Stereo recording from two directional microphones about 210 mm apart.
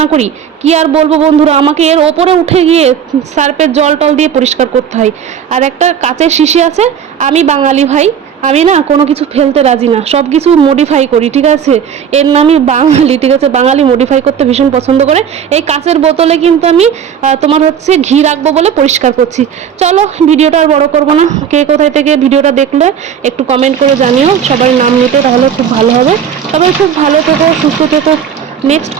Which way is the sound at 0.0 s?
30° right (ahead or behind).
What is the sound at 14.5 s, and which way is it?
A woman's voice, 30° right (ahead or behind).